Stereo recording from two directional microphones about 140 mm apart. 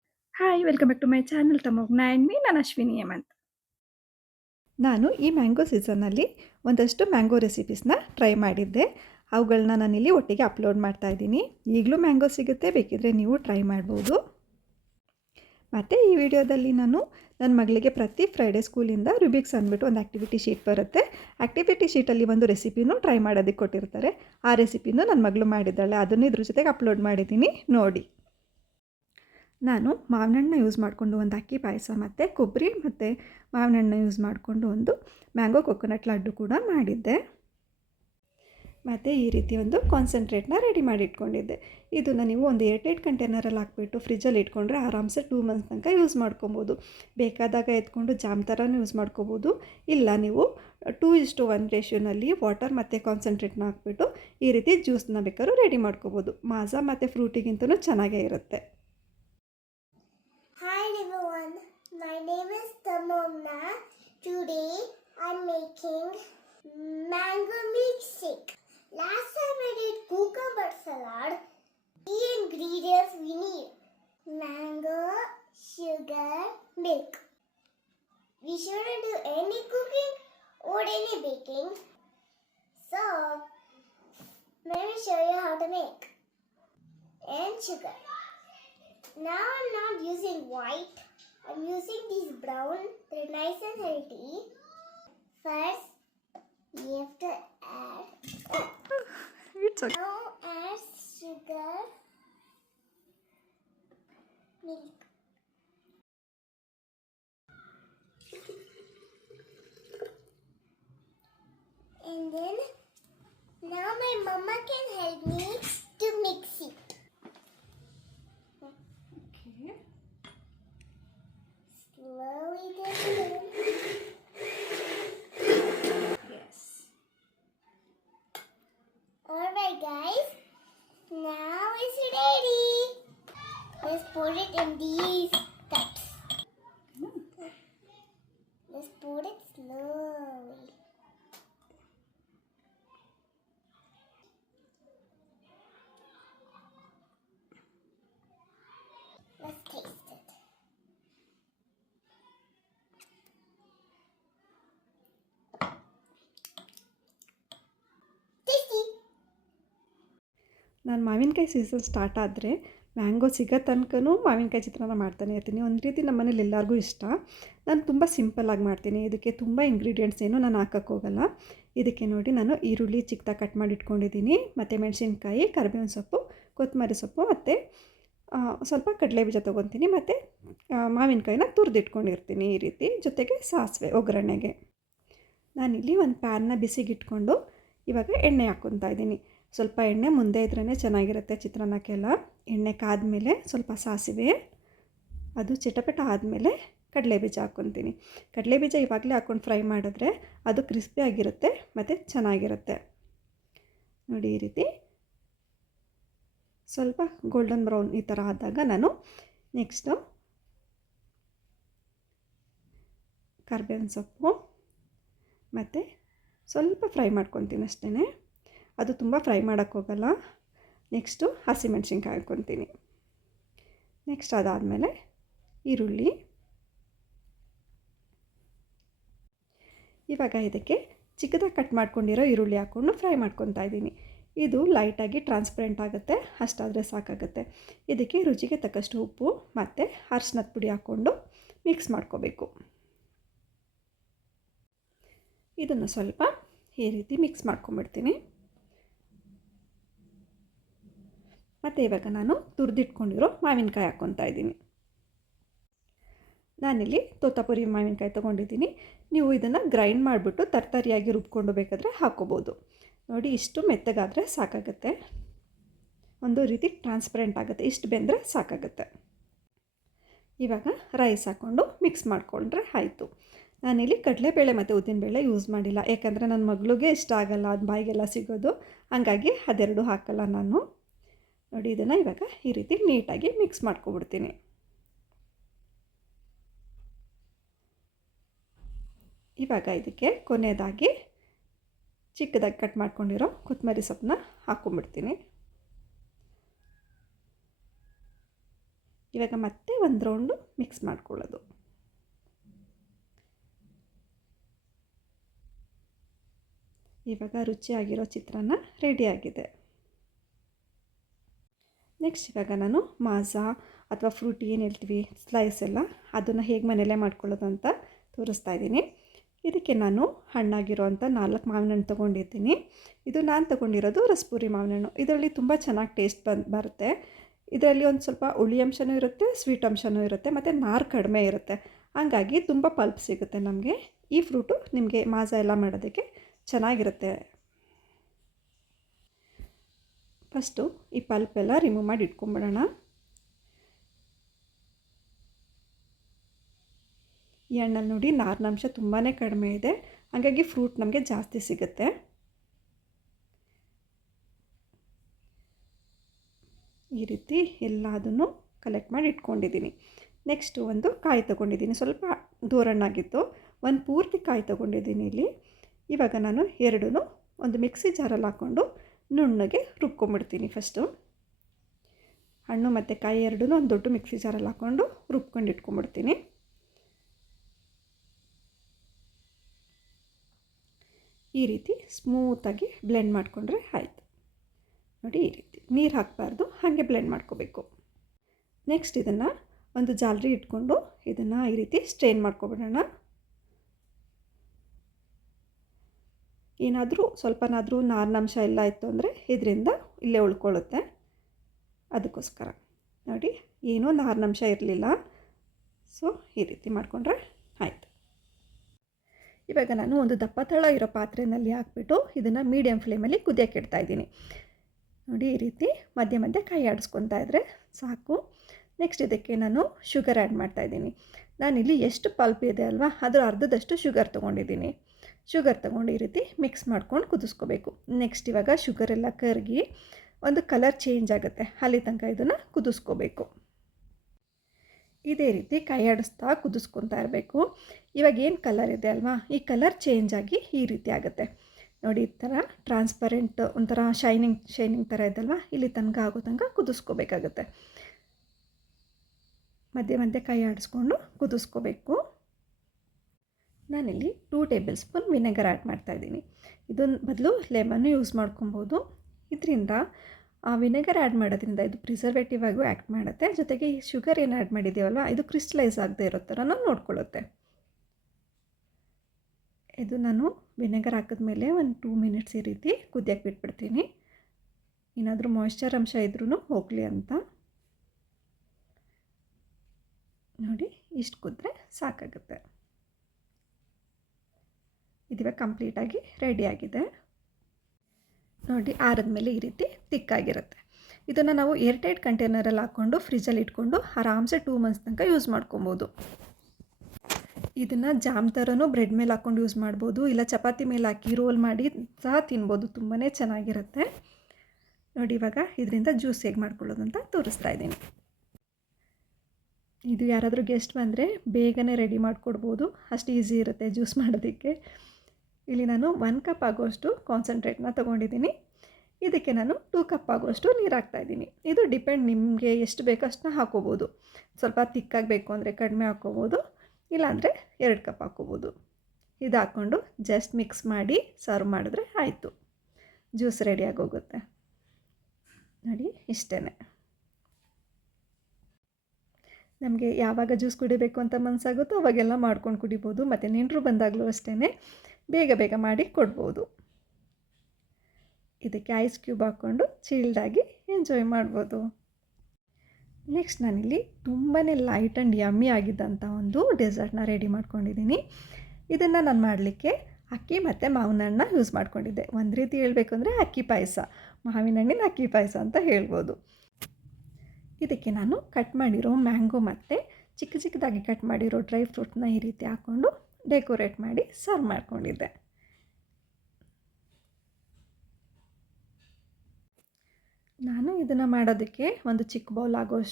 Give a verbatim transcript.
Hi welcome back to my channel ತಮೋಗ್ನ and me ನಾನು ಅಶ್ವಿನಿ ಹೇಮಂತ್. ನಾನು ಈ ಮ್ಯಾಂಗೋ ಸೀಸನ್ನಲ್ಲಿ ಒಂದಷ್ಟು ಮ್ಯಾಂಗೋ ರೆಸಿಪೀಸ್ನ ಟ್ರೈ ಮಾಡಿದ್ದೆ. ಅವುಗಳನ್ನ ನಾನಿಲ್ಲಿ ಒಟ್ಟಿಗೆ ಅಪ್ಲೋಡ್ ಮಾಡ್ತಾ ಇದ್ದೀನಿ. ಈಗಲೂ ಮ್ಯಾಂಗೋ ಸಿಗುತ್ತೆ, ಬೇಕಿದ್ರೆ ನೀವು ಟ್ರೈ ಮಾಡ್ಬೋದು. ಮತ್ತು ಈ ವಿಡಿಯೋದಲ್ಲಿ ನಾನು ನನ್ನ ಮಗಳಿಗೆ ಪ್ರತಿ ಫ್ರೈಡೇ ಸ್ಕೂಲಿಂದ ರುಬಿಕ್ಸ್ ಅಂದ್ಬಿಟ್ಟು ಒಂದು ಆ್ಯಕ್ಟಿವಿಟಿ ಶೀಟ್ ಬರುತ್ತೆ. ಆ್ಯಕ್ಟಿವಿಟಿ ಶೀಟಲ್ಲಿ ಒಂದು ರೆಸಿಪಿನೂ ಟ್ರೈ ಮಾಡೋದಕ್ಕೆ ಕೊಟ್ಟಿರ್ತಾರೆ. ಆ ರೆಸಿಪಿನೂ ನನ್ನ ಮಗಳು ಮಾಡಿದ್ದಾಳೆ, ಅದನ್ನು ಇದ್ರ ಜೊತೆಗೆ ಅಪ್ಲೋಡ್ ಮಾಡಿದ್ದೀನಿ ನೋಡಿ. ನಾನು ಮಾವಿನ ಹಣ್ಣನ್ನ ಯೂಸ್ ಮಾಡಿಕೊಂಡು ಒಂದು ಅಕ್ಕಿ ಪಾಯಸ ಮತ್ತು ಕೊಬ್ಬರಿ ಮತ್ತು ಮಾವಿನ ಹಣ್ಣನ್ನ ಯೂಸ್ ಮಾಡಿಕೊಂಡು ಒಂದು ಮ್ಯಾಂಗೋ ಕೊಕೊನಟ್ ಲಡ್ಡು ಕೂಡ ಮಾಡಿದ್ದೆ. ಮತ್ತು ಈ ರೀತಿ ಒಂದು ಕಾನ್ಸಂಟ್ರೇಟ್ನ ರೆಡಿ ಮಾಡಿ ಇಟ್ಕೊಂಡಿದ್ದೆ. ಇದನ್ನು ನೀವು ಒಂದು ಏರ್ಟೈಟ್ ಕಂಟೈನರಲ್ಲಿ ಹಾಕ್ಬಿಟ್ಟು ಫ್ರಿಜ್ಜಲ್ಲಿ ಇಟ್ಕೊಂಡ್ರೆ ಆರಾಮ್ಸೆ ಟೂ ಮಂತ್ಸ್ ತನಕ ಯೂಸ್ ಮಾಡ್ಕೊಬೋದು. ಬೇಕಾದಾಗ ಎತ್ಕೊಂಡು ಜಾಮ್ ಥರನೂ ಯೂಸ್ ಮಾಡ್ಕೋಬೋದು. ಇಲ್ಲ ನೀವು two is to one ರೇಷಿಯೋನಲ್ಲಿ water ಮತ್ತು ಕಾನ್ಸಂಟ್ರೇಟ್ನ ಹಾಕ್ಬಿಟ್ಟು ಈ ರೀತಿ ಜ್ಯೂಸನ್ನ ಬೇಕಾದ್ರೂ ರೆಡಿ ಮಾಡ್ಕೋಬೋದು. ಮಾಜಾ ಮತ್ತು ಫ್ರೂಟಿಗಿಂತಲೂ ಚೆನ್ನಾಗೇ ಇರುತ್ತೆ. Hi everyone, my name is Tamogna. Today I'm making mango milkshake. Last time I did cucumber salad. The ingredients we need: mango, sugar, milk. We shouldn't do any cooking or any baking. So let me show you how to make. And sugar. Now I'm not using white, I'm using these brown, they're nice and healthy. First, you have to add, it's okay. Now add sugar, milk. And then, now my mama can help me to mix it. Slowly down. Yes. Alright guys, now it's ready. Let's pour it in these cups. Let's pour it slowly. Let's taste. ನಾನು ಮಾವಿನಕಾಯಿ season start ಆದರೆ mango ಸಿಗೋ ತನಕನೂ ಮಾವಿನಕಾಯಿ ಚಿತ್ರಾನ್ನ ಮಾಡ್ತಾನೆ ಇರ್ತೀನಿ. ಒಂದು ರೀತಿ ನಮ್ಮ ಮನೇಲಿ ಎಲ್ಲರಿಗೂ ಇಷ್ಟ. ನಾನು ತುಂಬ ಸಿಂಪಲ್ಲಾಗಿ ಮಾಡ್ತೀನಿ. ಇದಕ್ಕೆ ತುಂಬ ಇಂಗ್ರೀಡಿಯೆಂಟ್ಸ್ ಏನು ನಾನು ಹಾಕೋಕ್ಕೋಗಲ್ಲ. ಇದಕ್ಕೆ ನೋಡಿ ನಾನು ಈರುಳ್ಳಿ ಚಿಕ್ಕದಾಗಿ ಕಟ್ ಮಾಡಿ ಇಟ್ಕೊಂಡಿದ್ದೀನಿ, ಮತ್ತು ಮೆಣಸಿನ್ಕಾಯಿ, ಕರಿಬೇವಿನ ಸೊಪ್ಪು, ಕೊತ್ತಂಬರಿ ಸೊಪ್ಪು ಮತ್ತು ಸ್ವಲ್ಪ ಕಡಲೆ ಬೀಜ ತೊಗೊತೀನಿ, ಮತ್ತು ಮಾವಿನಕಾಯಿನ ತುರಿದಿಟ್ಕೊಂಡಿರ್ತೀನಿ ಈ ರೀತಿ. ಜೊತೆಗೆ ಸಾಸಿವೆ ಒಗ್ಗರಣೆಗೆ. ನಾನಿಲ್ಲಿ ಒಂದು ಪ್ಯಾನ್ನ ಬಿಸಿಗಿಟ್ಕೊಂಡು ಇವಾಗ ಎಣ್ಣೆ ಹಾಕ್ಕೊತಾ ಇದ್ದೀನಿ. ಸ್ವಲ್ಪ ಎಣ್ಣೆ ಮುಂದೆ ಇದ್ರೇ ಚೆನ್ನಾಗಿರುತ್ತೆ ಚಿತ್ರಾನ್ನಕ್ಕೆಲ್ಲ. ಎಣ್ಣೆ ಕಾದ್ಮೇಲೆ ಸ್ವಲ್ಪ ಸಾಸಿವೆ, ಅದು ಚಿಟಪಟ ಆದಮೇಲೆ ಕಡಲೆ ಬೀಜ ಹಾಕ್ಕೊತೀನಿ. ಕಡಲೆ ಬೀಜ ಇವಾಗಲೇ ಹಾಕ್ಕೊಂಡು ಫ್ರೈ ಮಾಡಿದ್ರೆ ಅದು ಕ್ರಿಸ್ಪಿಯಾಗಿರುತ್ತೆ ಮತ್ತು ಚೆನ್ನಾಗಿರುತ್ತೆ. ನೋಡಿ ಈ ರೀತಿ ಸ್ವಲ್ಪ ಗೋಲ್ಡನ್ ಬ್ರೌನ್ ಈ ಥರ ಆದಾಗ ನಾನು ನೆಕ್ಸ್ಟು ಕರಿಬೇವಿನ ಸೊಪ್ಪು ಮತ್ತು ಸ್ವಲ್ಪ ಫ್ರೈ ಮಾಡ್ಕೊತೀನಿ ಅಷ್ಟೇ. ಅದು ತುಂಬ ಫ್ರೈ ಮಾಡೋಕ್ಕೋಗಲ್ಲ. ನೆಕ್ಸ್ಟು ಹಸಿಮೆಣ್ಸಿನ್ಕಾಯಿ ಹಾಕ್ಕೊತೀನಿ. ನೆಕ್ಸ್ಟ್ ಅದಾದಮೇಲೆ ಈರುಳ್ಳಿ. ಇವಾಗ ಇದಕ್ಕೆ ಚಿಕ್ಕದಾಗಿ ಕಟ್ ಮಾಡ್ಕೊಂಡಿರೋ ಈರುಳ್ಳಿ ಹಾಕ್ಕೊಂಡು ಫ್ರೈ ಮಾಡ್ಕೊತಾ ಇದ್ದೀನಿ. ಇದು ಲೈಟಾಗಿ ಟ್ರಾನ್ಸ್ಪರೆಂಟ್ ಆಗುತ್ತೆ, ಅಷ್ಟಾದರೆ ಸಾಕಾಗುತ್ತೆ. ಇದಕ್ಕೆ ರುಚಿಗೆ ತಕ್ಕಷ್ಟು ಉಪ್ಪು ಮತ್ತು ಅರಿಶಿನದ ಪುಡಿ ಹಾಕ್ಕೊಂಡು ಮಿಕ್ಸ್ ಮಾಡ್ಕೋಬೇಕು. ಇದನ್ನು ಸ್ವಲ್ಪ ಈ ರೀತಿ ಮಿಕ್ಸ್ ಮಾಡ್ಕೊಂಬಿಡ್ತೀನಿ. ಮತ್ತು ಇವಾಗ ನಾನು ತುರಿದಿಟ್ಕೊಂಡಿರೋ ಮಾವಿನಕಾಯಿ ಹಾಕ್ಕೊತಾ ಇದ್ದೀನಿ. ನಾನಿಲ್ಲಿ ತೋತಾಪುರಿ ಮಾವಿನಕಾಯಿ ತೊಗೊಂಡಿದ್ದೀನಿ. ನೀವು ಇದನ್ನು ಗ್ರೈಂಡ್ ಮಾಡಿಬಿಟ್ಟು ತರ್ತರಿಯಾಗಿ ರುಬ್ಕೊಂಡು ಬೇಕಾದರೆ ಹಾಕ್ಕೋಬೋದು. ನೋಡಿ ಇಷ್ಟು ಮೆತ್ತಗಾದರೆ ಸಾಕಾಗುತ್ತೆ. ಒಂದು ರೀತಿ ಟ್ರಾನ್ಸ್ಪರೆಂಟ್ ಆಗುತ್ತೆ. ಇಷ್ಟು ಬೆಂದರೆ ಸಾಕಾಗುತ್ತೆ. ಇವಾಗ ರೈಸ್ ಹಾಕ್ಕೊಂಡು ಮಿಕ್ಸ್ ಮಾಡಿಕೊಂಡ್ರೆ ಆಯಿತು. ನಾನಿಲ್ಲಿ ಕಡಲೆಬೇಳೆ ಮತ್ತು ಉದ್ದಿನಬೇಳೆ ಯೂಸ್ ಮಾಡಿಲ್ಲ, ಯಾಕಂದರೆ ನನ್ನ ಮಗಳಿಗೆ ಇಷ್ಟ ಆಗೋಲ್ಲ ಅದು ಬಾಯಿಗೆಲ್ಲ ಸಿಗೋದು. ಹಾಗಾಗಿ ಅದೆರಡು ಹಾಕಲ್ಲ ನಾನು. ನೋಡಿ ಇದನ್ನು ಇವಾಗ ಈ ರೀತಿ ನೀಟಾಗಿ ಮಿಕ್ಸ್ ಮಾಡ್ಕೊಬಿಡ್ತೀನಿ. ಇವಾಗ ಇದಕ್ಕೆ ಕೊನೆಯದಾಗಿ ಚಿಕ್ಕದಾಗಿ ಕಟ್ ಮಾಡ್ಕೊಂಡಿರೋ ಕೊತ್ತಂಬರಿ ಸೊಪ್ಪನ್ನ ಹಾಕ್ಕೊಂಬಿಡ್ತೀನಿ. ಇವಾಗ ಮತ್ತೆ ಒಂದು ರೌಂಡು ಮಿಕ್ಸ್ ಮಾಡ್ಕೊಳ್ಳೋದು. ಇವಾಗ ರುಚಿಯಾಗಿರೋ ಚಿತ್ರಾನ್ನ ರೆಡಿಯಾಗಿದೆ. ನೆಕ್ಸ್ಟ್ ಇವಾಗ ನಾನು ಮಾಜಾ ಅಥವಾ ಫ್ರೂಟಿ ಏನು ಹೇಳ್ತೀವಿ ಸ್ಲೈಸ್ ಎಲ್ಲ ಅದನ್ನು ಹೇಗೆ ಮನೆಯಲ್ಲೇ ಮಾಡ್ಕೊಳ್ಳೋದು ಅಂತ ತೋರಿಸ್ತಾ ಇದ್ದೀನಿ. ಇದಕ್ಕೆ ನಾನು ಹಣ್ಣಾಗಿರೋವಂಥ ನಾಲ್ಕು ಮಾವಿನ ಹಣ್ಣು ತೊಗೊಂಡಿದ್ದೀನಿ. ಇದು ನಾನು ತೊಗೊಂಡಿರೋದು ರಸಪುರಿ ಮಾವಿನ ಹಣ್ಣು. ಇದರಲ್ಲಿ ತುಂಬ ಚೆನ್ನಾಗಿ ಟೇಸ್ಟ್ ಬಂದು ಬರುತ್ತೆ. ಇದರಲ್ಲಿ ಒಂದು ಸ್ವಲ್ಪ ಹುಳಿ ಅಂಶನೂ ಇರುತ್ತೆ, ಸ್ವೀಟ್ ಅಂಶನೂ ಇರುತ್ತೆ, ಮತ್ತು ನಾರು ಕಡಿಮೆ ಇರುತ್ತೆ. ಹಾಗಾಗಿ ತುಂಬ ಪಲ್ಪ್ ಸಿಗುತ್ತೆ ನಮಗೆ. ಈ ಫ್ರೂಟು ನಿಮಗೆ ಮಾಜಾ ಎಲ್ಲ ಮಾಡೋದಕ್ಕೆ ಚೆನ್ನಾಗಿರುತ್ತೆ. ಫಸ್ಟು ಈ ಪಲ್ಪೆಲ್ಲ ರಿಮೂವ್ ಮಾಡಿ ಇಟ್ಕೊಂಬಿಡೋಣ. ಈ ಹಣ್ಣಲ್ಲಿ ನೋಡಿ ನಾರಿನಂಶ ತುಂಬಾ ಕಡಿಮೆ ಇದೆ, ಹಾಗಾಗಿ ಫ್ರೂಟ್ ನಮಗೆ ಜಾಸ್ತಿ ಸಿಗುತ್ತೆ. ಈ ರೀತಿ ಎಲ್ಲದನ್ನು ಕಲೆಕ್ಟ್ ಮಾಡಿ ಇಟ್ಕೊಂಡಿದ್ದೀನಿ. ನೆಕ್ಸ್ಟು ಒಂದು ಕಾಯಿ ತೊಗೊಂಡಿದ್ದೀನಿ, ಸ್ವಲ್ಪ ದೂರಣ್ಣಾಗಿತ್ತು. ಒಂದು ಪೂರ್ತಿ ಕಾಯಿ ತೊಗೊಂಡಿದ್ದೀನಿ ಇಲ್ಲಿ. ಇವಾಗ ನಾನು ಎರಡೂ ಒಂದು ಮಿಕ್ಸಿ ಜಾರಲ್ಲಿ ಹಾಕ್ಕೊಂಡು ನುಣ್ಣಗೆ ರುಬ್ಕೊಂಬಿಡ್ತೀನಿ. ಫಸ್ಟು ಹಣ್ಣು ಮತ್ತು ಕಾಯಿ ಎರಡೂ ಒಂದು ದೊಡ್ಡ ಮಿಕ್ಸಿ ಜಾರಲ್ಲಿ ಹಾಕ್ಕೊಂಡು ರುಬ್ಕೊಂಡು ಇಟ್ಕೊಂಬಿಡ್ತೀನಿ. ಈ ರೀತಿ ಸ್ಮೂತಾಗಿ ಬ್ಲೆಂಡ್ ಮಾಡಿಕೊಂಡ್ರೆ ಆಯಿತು. ನೋಡಿ ಈ ರೀತಿ ನೀರು ಹಾಕಬಾರ್ದು, ಹಾಗೆ ಬ್ಲೆಂಡ್ ಮಾಡ್ಕೋಬೇಕು. ನೆಕ್ಸ್ಟ್ ಇದನ್ನು ಒಂದು ಜಾಲರಿ ಇಟ್ಕೊಂಡು ಇದನ್ನು ಈ ರೀತಿ ಸ್ಟ್ರೈನ್ ಮಾಡ್ಕೊಬಿಡೋಣ. ಏನಾದರೂ ಸ್ವಲ್ಪನಾದರೂ ನಾರಿನಂಶ ಎಲ್ಲ ಇತ್ತು ಅಂದರೆ ಇದರಿಂದ ಇಲ್ಲೇ ಉಳ್ಕೊಳ್ಳುತ್ತೆ. ಅದಕ್ಕೋಸ್ಕರ ನೋಡಿ ಏನೂ ನಾರಿನಂಶ ಇರಲಿಲ್ಲ. ಸೊ ಈ ರೀತಿ ಮಾಡಿಕೊಂಡ್ರೆ ಆಯಿತು. ಇವಾಗ ನಾನು ಒಂದು ದಪ್ಪ ತಳ ಇರೋ ಪಾತ್ರೆಯಲ್ಲಿ ಹಾಕ್ಬಿಟ್ಟು ಇದನ್ನು ಮೀಡಿಯಮ್ ಫ್ಲೇಮಲ್ಲಿ ಕುದಿಯೋಕೆ ಇಡ್ತಾಯಿದ್ದೀನಿ. ನೋಡಿ ಈ ರೀತಿ ಮಧ್ಯೆ ಮಧ್ಯೆ ಕೈ ಆಡಿಸ್ಕೊತಾ ಇದ್ದರೆ ಸಾಕು. ನೆಕ್ಸ್ಟ್ ಇದಕ್ಕೆ ನಾನು ಶುಗರ್ ಆ್ಯಡ್ ಮಾಡ್ತಾಯಿದ್ದೀನಿ. ನಾನಿಲ್ಲಿ ಎಷ್ಟು ಪಲ್ಪ್ ಇದೆ ಅಲ್ವಾ ಅದರ ಅರ್ಧದಷ್ಟು ಶುಗರ್ ತೊಗೊಂಡಿದ್ದೀನಿ. ಶುಗರ್ ತೊಗೊಂಡು ಈ ರೀತಿ ಮಿಕ್ಸ್ ಮಾಡ್ಕೊಂಡು ಕುದಿಸ್ಕೋಬೇಕು. ನೆಕ್ಸ್ಟ್ ಇವಾಗ ಶುಗರೆಲ್ಲ ಕರಗಿ ಒಂದು ಕಲರ್ ಚೇಂಜ್ ಆಗುತ್ತೆ, ಅಲ್ಲಿ ತನಕ ಇದನ್ನು ಕುದಿಸ್ಕೋಬೇಕು. ಇದೇ ರೀತಿ ಕೈ ಆಡಿಸ್ತಾ ಕುದಿಸ್ಕೊತಾ ಇರಬೇಕು. ಇವಾಗ ಏನು ಕಲರ್ ಇದೆ ಅಲ್ವಾ, ಈ ಕಲರ್ ಚೇಂಜ್ ಆಗಿ ಈ ರೀತಿ ಆಗುತ್ತೆ. ನೋಡಿ ಈ ಥರ ಟ್ರಾನ್ಸ್ಪರೆಂಟ್ ಒಂಥರ ಶೈನಿಂಗ್ ಶೈನಿಂಗ್ ಥರ ಇದಲ್ವ, ಇಲ್ಲಿ ತನಕ ಆಗೋ ತನಕ ಕುದಿಸ್ಕೋಬೇಕಾಗುತ್ತೆ. ಮಧ್ಯೆ ಮಧ್ಯೆ ಕೈ ಆಡಿಸ್ಕೊಂಡು ಕುದಿಸ್ಕೋಬೇಕು. ನಾನಿಲ್ಲಿ two table spoon vinegar add ಮಾಡ್ತಾಯಿದ್ದೀನಿ. ಇದೊಂದು ಬದಲು ಲೆಮನ್ನು ಯೂಸ್ ಮಾಡ್ಕೊಬೋದು. ಇದರಿಂದ ಆ ವಿನೆಗರ್ ಆ್ಯಡ್ ಮಾಡೋದ್ರಿಂದ ಇದು ಪ್ರಿಸರ್ವೇಟಿವ್ ಆಗೂ ಆ್ಯಕ್ಟ್ ಮಾಡುತ್ತೆ. ಜೊತೆಗೆ ಈ ಶುಗರ್ ಏನು ಆ್ಯಡ್ ಮಾಡಿದ್ದೀವಲ್ವ ಇದು ಕ್ರಿಸ್ಟಲೈಸ್ ಆಗದೆ ಇರೋ ಥರ ನಾವು ನೋಡ್ಕೊಳ್ಳುತ್ತೆ. ಇದು ನಾನು ವಿನೆಗರ್ ಹಾಕಿದ್ಮೇಲೆ ಒಂದು ಟೂ ಮಿನಿಟ್ಸ್ ಈ ರೀತಿ ಕುದಿಯೋಕ್ಕೆ ಬಿಟ್ಬಿಡ್ತೀನಿ. ಏನಾದರೂ ಮಾಯ್ಶ್ಚರ್ ಅಂಶ ಇದ್ರೂ ಹೋಗಲಿ ಅಂತ. ನೋಡಿ ಇಷ್ಟು ಕುದ್ರೆ ಸಾಕಾಗುತ್ತೆ. ಇದಿವಾಗ ಕಂಪ್ಲೀಟಾಗಿ ರೆಡಿಯಾಗಿದೆ. ನೋಡಿ ಆರಿದ್ಮೇಲೆ ಈ ರೀತಿ ತಿಕ್ಕಾಗಿರುತ್ತೆ. ಇದನ್ನು ನಾವು ಏರ್ಟೈಟ್ ಕಂಟೈನರಲ್ಲಿ ಹಾಕ್ಕೊಂಡು ಫ್ರಿಜ್ಜಲ್ಲಿ ಇಟ್ಕೊಂಡು ಆರಾಮ್ಸೆ ಟೂ ಮಂತ್ಸ್ ತನಕ ಯೂಸ್ ಮಾಡ್ಕೊಬೋದು. ಇದನ್ನು ಜಾಮ್ ಥರನೂ ಬ್ರೆಡ್ ಮೇಲೆ ಹಾಕ್ಕೊಂಡು ಯೂಸ್ ಮಾಡ್ಬೋದು, ಇಲ್ಲ ಚಪಾತಿ ಮೇಲೆ ಹಾಕಿ ರೋಲ್ ಮಾಡಿ ಸಹ ತಿನ್ಬೋದು. ತುಂಬಾ ಚೆನ್ನಾಗಿರುತ್ತೆ. ನೋಡಿ ಇವಾಗ ಇದರಿಂದ ಜ್ಯೂಸ್ ಹೇಗೆ ಮಾಡ್ಕೊಳ್ಳೋದು ಅಂತ ತೋರಿಸ್ತಾ ಇದ್ದೀನಿ. ಇದು ಯಾರಾದರೂ ಗೆಸ್ಟ್ ಬಂದರೆ ಬೇಗನೆ ರೆಡಿ ಮಾಡಿಕೊಡ್ಬೋದು, ಅಷ್ಟು ಈಸಿ ಇರುತ್ತೆ ಜ್ಯೂಸ್ ಮಾಡೋದಕ್ಕೆ. ಇಲ್ಲಿ ನಾನು ಒನ್ ಕಪ್ ಆಗೋಷ್ಟು ಕಾನ್ಸಂಟ್ರೇಟ್ನ ತೊಗೊಂಡಿದ್ದೀನಿ. ಇದಕ್ಕೆ ನಾನು ಟೂ ಕಪ್ ಆಗೋಷ್ಟು ನೀರು ಹಾಕ್ತಾಯಿದ್ದೀನಿ. ಇದು ಡಿಪೆಂಡ್, ನಿಮಗೆ ಎಷ್ಟು ಬೇಕೋ ಅಷ್ಟನ್ನ ಹಾಕೋಬೋದು. ಸ್ವಲ್ಪ ತಿಕ್ಕಾಗಬೇಕು ಅಂದರೆ ಕಡಿಮೆ ಹಾಕ್ಕೋಬೋದು, ಇಲ್ಲಾಂದರೆ ಎರಡು ಕಪ್ ಹಾಕ್ಕೋಬೋದು. ಇದು ಹಾಕ್ಕೊಂಡು ಜಸ್ಟ್ ಮಿಕ್ಸ್ ಮಾಡಿ ಸರ್ವ್ ಮಾಡಿದ್ರೆ ಆಯಿತು, ಜ್ಯೂಸ್ ರೆಡಿಯಾಗೋಗುತ್ತೆ. ನೋಡಿ ಇಷ್ಟೇ. ನಮಗೆ ಯಾವಾಗ ಜ್ಯೂಸ್ ಕುಡಿಬೇಕು ಅಂತ ಮನಸ್ಸಾಗುತ್ತೋ ಅವಾಗೆಲ್ಲ ಮಾಡ್ಕೊಂಡು ಕುಡಿಬೋದು. ಮತ್ತು ನೆಂಟರು ಬಂದಾಗಲೂ ಅಷ್ಟೇ ಬೇಗ ಬೇಗ ಮಾಡಿ ಕೊಡ್ಬೋದು. ಇದಕ್ಕೆ ಐಸ್ ಕ್ಯೂಬ್ ಹಾಕ್ಕೊಂಡು ಚಿಲ್ಡಾಗಿ ಎಂಜಾಯ್ ಮಾಡ್ಬೋದು. ನೆಕ್ಸ್ಟ್ ನಾನಿಲ್ಲಿ ತುಂಬಾ ಲೈಟ್ ಆ್ಯಂಡ್ ಯಮ್ಮಿ ಆಗಿದ್ದಂಥ ಒಂದು ಡೆಸರ್ಟ್ನ ರೆಡಿ ಮಾಡ್ಕೊಂಡಿದ್ದೀನಿ. ಇದನ್ನು ನಾನು ಮಾಡಲಿಕ್ಕೆ ಅಕ್ಕಿ ಮತ್ತು ಮಾವಿನ ಹಣ್ಣನ್ನ ಯೂಸ್ ಮಾಡ್ಕೊಂಡಿದ್ದೆ. ಒಂದು ರೀತಿ ಹೇಳಬೇಕು ಅಂದರೆ ಅಕ್ಕಿ ಪಾಯಸ, ಮಾವಿನ ಹಣ್ಣಿನ ಅಕ್ಕಿ ಪಾಯಸ ಅಂತ ಹೇಳ್ಬೋದು. ಇದಕ್ಕೆ ನಾನು ಕಟ್ ಮಾಡಿರೋ ಮ್ಯಾಂಗೋ ಮತ್ತು ಚಿಕ್ಕ ಚಿಕ್ಕದಾಗಿ ಕಟ್ ಮಾಡಿರೋ ಡ್ರೈ ಫ್ರೂಟ್ನ ಈ ರೀತಿ ಹಾಕ್ಕೊಂಡು ಡೆಕೋರೇಟ್ ಮಾಡಿ ಸರ್ವ್ ಮಾಡ್ಕೊಂಡಿದ್ದೆ. ನಾನು ಇದನ್ನು ಮಾಡೋದಕ್ಕೆ ಒಂದು ಚಿಕ್ಕ ಬೌಲ್ ಆಗೋಷ್ಟು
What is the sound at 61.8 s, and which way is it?
Child singing, 10° left (ahead or behind).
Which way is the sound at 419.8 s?
30° right (ahead or behind).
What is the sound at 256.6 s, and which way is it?
A woman's voice, 30° right (ahead or behind).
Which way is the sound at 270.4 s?
35° right (ahead or behind).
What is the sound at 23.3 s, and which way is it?
A woman's voice, 25° right (ahead or behind).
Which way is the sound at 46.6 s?
30° right (ahead or behind).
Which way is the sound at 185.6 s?
30° right (ahead or behind).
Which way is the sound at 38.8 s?
35° right (ahead or behind).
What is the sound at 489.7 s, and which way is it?
A woman's voice, 30° right (ahead or behind).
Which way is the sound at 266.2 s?
30° right (ahead or behind).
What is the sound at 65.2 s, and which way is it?
A child's voice, 25° left (ahead or behind).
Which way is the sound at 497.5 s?
30° right (ahead or behind).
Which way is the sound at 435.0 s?
25° right (ahead or behind).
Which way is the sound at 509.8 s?
30° right (ahead or behind).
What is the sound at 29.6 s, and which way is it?
A woman's voice, 20° right (ahead or behind).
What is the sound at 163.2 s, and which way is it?
A woman's voice, 30° right (ahead or behind).